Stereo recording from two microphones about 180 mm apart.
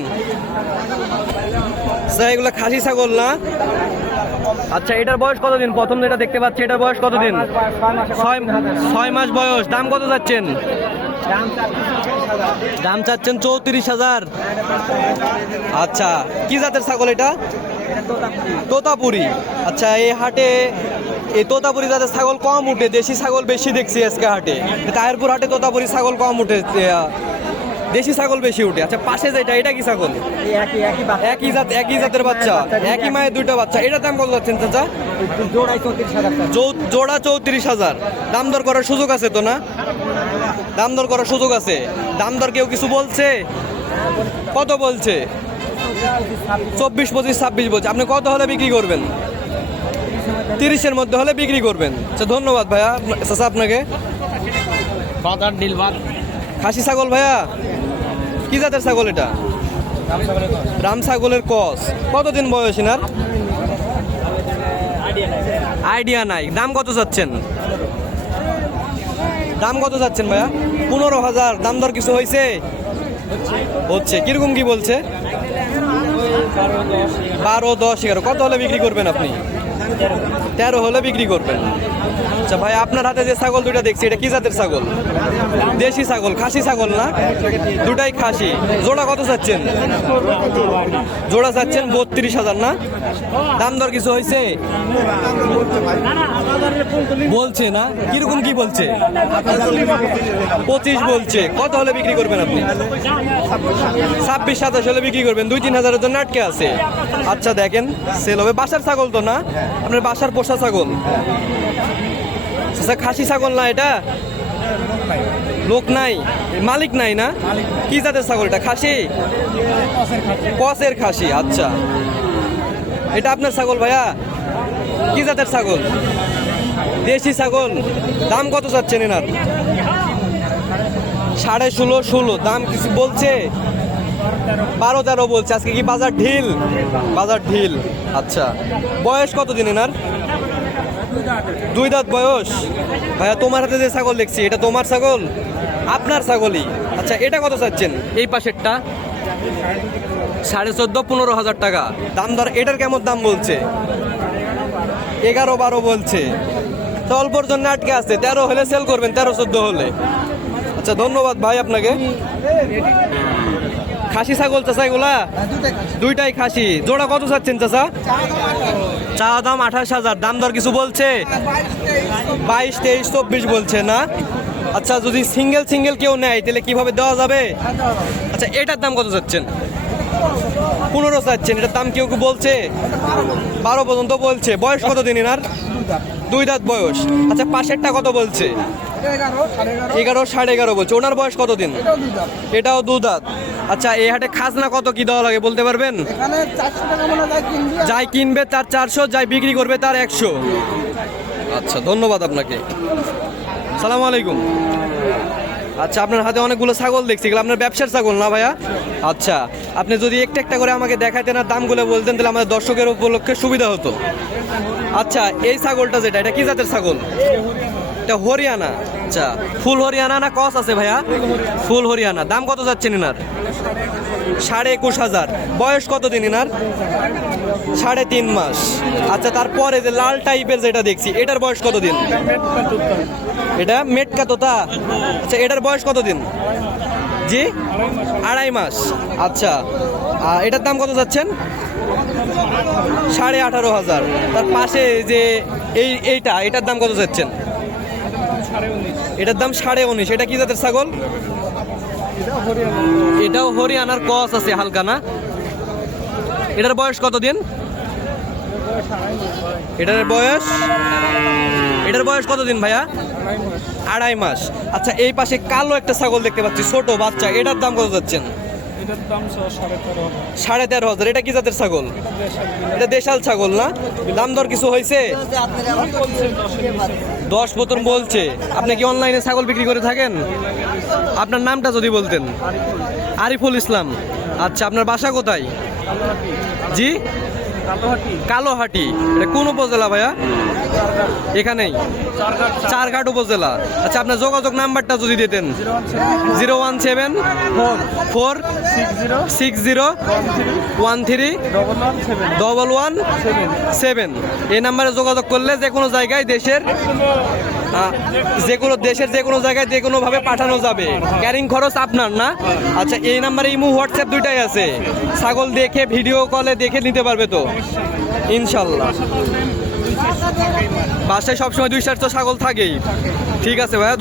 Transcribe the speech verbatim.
এগুলো খাসি ছাগল না? আচ্ছা, এটার বয়স কতদিন? প্রথম যেটা দেখতে পাচ্ছি এটার বয়স কতদিন? ছয় মাস বয়স। দাম কত যাচ্ছেন? দাম চাচ্ছেন চৌত্রিশ হাজার। আচ্ছা, কি জাতের ছাগল এটা? তোতাপুরি। আচ্ছা, এই হাটে এই তোতাপুরি জাতের ছাগল কম উঠে, দেশি ছাগল বেশি দেখছি আজকে হাটে। কায়েরপুর হাটে তোতাপুরি ছাগল কম উঠে, দেশি ছাগল বেশি উঠে। আচ্ছা, পাশে যেটা এটা কি ছাগল? একই জাত, একই জাতের বাচ্চা, একই মায়ের দুইটা বাচ্চা। এটার দাম কত যাচ্ছেন চাচা? জোড়া চৌত্রিশ হাজার। দাম দর করার সুযোগ আছে তো না? দাম দর করার সুযোগ আছে। দাম দর কেউ কিছু বলছে? কত বলছে? চব্বিশ পঁচিশ ছাব্বিশ বলছে। আপনি কত হলে বিক্রি করবেন? তিরিশের মধ্যে হলে বিক্রি করবেন। আচ্ছা, ধন্যবাদ ভাইয়া চাচা আপনাকে। খাসি ছাগল ভাইয়া, কি জাতের ছাগল এটা? রাম ছাগলের কস। কতদিন বয়স এনার? আইডিয়া নাই। দাম কত যাচ্ছেন? দাম কত যাচ্ছেন ভাইয়া? পনেরো হাজার। দাম দর কিছু হয়েছে? হচ্ছে। কিরকম কি বলছে? বারো দশ এগারো। কত হলে বিক্রি করবেন আপনি? তেরো হলে বিক্রি করবেন। আচ্ছা ভাই, আপনার হাতে যে ছাগল দুইটা দেখছি এটা কি জাতের ছাগল? দেশি ছাগল, খাসি ছাগল না? দুটাই খাসি। জোড়া কত চাচ্ছেন? জোড়া চাচ্ছেন বত্রিশ হাজার না? দাম দর কিছু হয়েছে? বলছে না? কিরকম কি বলছে? পঁচিশ বলছে। কত হলে বিক্রি করবেন আপনি? ছাব্বিশ সাতাশ হলে বিক্রি করবেন। দুই তিন হাজারের জন্য আটকে আছে। আচ্ছা, দেখেন সেল হবে। বাসার ছাগল তো না? আপনার বাসার পোষা ছাগল? আচ্ছা, খাসি ছাগল না এটা? লোক নাই, মালিক নাই না? কি জাতের ছাগল এটা? খাসি? কসের খাসি। আচ্ছা, এটা আপনার ছাগল ভাইয়া? কি জাতের ছাগল? দেশি ছাগল। দাম কত চাচ্ছেন এনার? সাড়ে ষোলো ষোলো। দাম কিছু বলছে? বারো তেরো বলছে। আজকে কি বাজার ঢিল? বাজার ঢিল। আচ্ছা, বয়স কতদিন এনার? দুই দাঁত বয়স। ভাইয়া, তোমার হাতে যে ছাগল দেখছি এটা তোমার ছাগল? আপনার ছাগলই। আচ্ছা, এটা কত চাচ্ছেন? এই পাশেরটা সাড়ে চোদ্দ পনেরো হাজার টাকা। দাম দর এটার কেমন দাম বলছে? এগারো বারো বলছে। তো অল্পর জন্য আটকে আছে। তেরো হলে সেল করবেন, তেরো চোদ্দ হলে। আচ্ছা, ধন্যবাদ ভাই আপনাকে। খাসি ছাগল চাচা এগুলা? দুইটাই খাসি। জোড়া কত চাচ্ছেন চাচা? চা দাম আঠাশ হাজার। দাম দর কিছু বলছে? বাইশ তেইশ চব্বিশ বলছে না? আচ্ছা, যদি সিঙ্গেল সিঙ্গেল কেউ নেয় তাহলে কিভাবে দেওয়া যাবে? আচ্ছা, এটার দাম কত চাচ্ছেন? পনেরো চাচ্ছেন, এটার দাম কেউ কেউ বলছে বারো পর্যন্ত বলছে। বয়স কত দিন এনার? দুই দাঁত বয়স। আচ্ছা, পাশেরটা কত বলছে? এগারো সাড়ে এগারো বলছে। ওনার বয়স কত দিন? এটাও দু দাঁত। আচ্ছা, এই হাটে খাজনা কত কি দেওয়া লাগে বলতে পারবেন? যাই কিনবে তার চারশো, যাই বিক্রি করবে তার একশো। আচ্ছা, ধন্যবাদ আপনাকে। সালাম আলাইকুম। আচ্ছা, আপনার হাতে অনেকগুলো ছাগল দেখছি, এগুলো আপনার ব্যবসার ছাগল না ভাইয়া? আচ্ছা, আপনি যদি একটা একটা করে আমাকে দেখাইতেন আর দামগুলো বলতেন তাহলে আমাদের দর্শকের উপলক্ষে সুবিধা হতো। আচ্ছা, এই ছাগলটা যেটা, এটা কি জাতের ছাগল? এটা হরিয়ানা। আচ্ছা, ফুল হরিয়ানা না কস আছে ভাইয়া? ফুল হরিয়ানা। দাম কত যাচ্ছেন এনার? সাড়ে একুশ হাজার। বয়স কত দিন এনার? সাড়ে তিন মাস। আচ্ছা, তারপরে যে লাল টাইপের যেটা দেখছি, এটার বয়স কত দিন? এটা মেটকা তোতা। আচ্ছা, এটার বয়স কত দিন? জি, আড়াই মাস। আচ্ছা, এটার দাম কত যাচ্ছেন? সাড়ে আঠারো হাজার। তার পাশে যে এই এইটা, এটার দাম কত যাচ্ছেন? এটার দাম সাড়ে উনিশ। এটা কি জাতের ছাগল? এটাও হরিয়ানার কস আছে হালকা না? এটার বয়স কত দিন? এটার বয়স এটার বয়স কত দিন ভাইয়া? আড়াই মাস। আচ্ছা, এই পাশে কালো একটা ছাগল দেখতে পাচ্ছি, ছোট বাচ্চা, এটার দাম কত যাচ্ছেন? সাড়ে তেরো হাজার। এটা কি জাতের ছাগল? এটা দেশাল ছাগল না? দাম দর কিছু হয়েছে? দশ মতন বলছে। আপনি কি অনলাইনে ছাগল বিক্রি করে থাকেন? আপনার নামটা যদি বলতেন। আরিফুল ইসলাম। আচ্ছা, আপনার বাসা কোথায়? জি, কালোহাটি। এটা কোন উপজেলা ভাইয়া? এখানেই, চারঘাট উপজেলা। আচ্ছা, আপনার যোগাযোগ নাম্বারটা যদি দিতেন। Zero one seven four six zero one three double one seven. এই নাম্বারে যোগাযোগ করলে যে কোনো জায়গায় দেশের যে কোনো দেশের যে কোনো জায়গায় যে কোনোভাবে পাঠানো যাবে। ক্যারিং খরচ আপনার না? আচ্ছা, এই নাম্বারে ইমো হোয়াটসঅ্যাপ দুইটাই আছে। ছাগল দেখে ভিডিও কলে দেখে নিতে পারবে তো ইনশাল্লাহ? বাসায় সবসময় দুই চারশো ছাগল থাকেই। ঠিক আছে ভাইয়া।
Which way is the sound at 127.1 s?
Centre (ahead or behind).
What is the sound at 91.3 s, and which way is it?
Speech, centre (ahead or behind).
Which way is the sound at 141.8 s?
Centre (ahead or behind).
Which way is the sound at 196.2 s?
20° left (ahead or behind).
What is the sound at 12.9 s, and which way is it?
Speech, 10° right (ahead or behind).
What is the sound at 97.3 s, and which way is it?
Speech, 20° right (ahead or behind).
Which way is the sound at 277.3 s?
5° left (ahead or behind).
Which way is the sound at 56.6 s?
Centre (ahead or behind).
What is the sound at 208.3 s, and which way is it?
A man's voice, centre (ahead or behind).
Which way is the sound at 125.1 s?
Centre (ahead or behind).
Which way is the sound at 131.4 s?
Centre (ahead or behind).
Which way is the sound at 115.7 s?
Centre (ahead or behind).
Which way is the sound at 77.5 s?
Centre (ahead or behind).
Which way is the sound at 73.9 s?
5° right (ahead or behind).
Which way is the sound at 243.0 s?
Centre (ahead or behind).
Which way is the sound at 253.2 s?
10° right (ahead or behind).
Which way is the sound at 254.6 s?
Centre (ahead or behind).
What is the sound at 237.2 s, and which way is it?
A man's voice, centre (ahead or behind).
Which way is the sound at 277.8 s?
5° left (ahead or behind).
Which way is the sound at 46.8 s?
Centre (ahead or behind).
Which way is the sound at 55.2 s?
45° left (ahead or behind).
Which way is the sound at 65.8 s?
5° right (ahead or behind).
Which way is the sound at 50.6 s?
Centre (ahead or behind).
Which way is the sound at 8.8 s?
5° left (ahead or behind).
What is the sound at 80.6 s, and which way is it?
Speech, centre (ahead or behind).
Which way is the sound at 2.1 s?
Centre (ahead or behind).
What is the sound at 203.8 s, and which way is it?
A man's voice, centre (ahead or behind).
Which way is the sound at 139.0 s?
Centre (ahead or behind).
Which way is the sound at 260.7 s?
10° left (ahead or behind).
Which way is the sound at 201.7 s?
5° right (ahead or behind).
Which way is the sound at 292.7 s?
5° left (ahead or behind).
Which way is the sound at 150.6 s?
Centre (ahead or behind).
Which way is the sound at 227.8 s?
Centre (ahead or behind).